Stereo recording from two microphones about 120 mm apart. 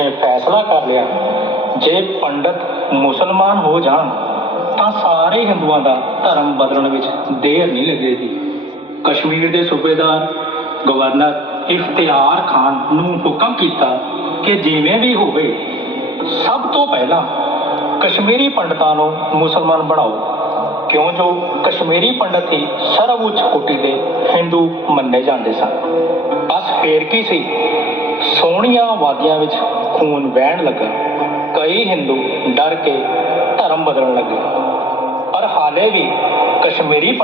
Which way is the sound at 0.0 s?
40° right (ahead or behind).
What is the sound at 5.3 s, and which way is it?
A man's voice, 50° right (ahead or behind).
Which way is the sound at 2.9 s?
50° right (ahead or behind).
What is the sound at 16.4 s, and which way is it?
A man's voice, 45° right (ahead or behind).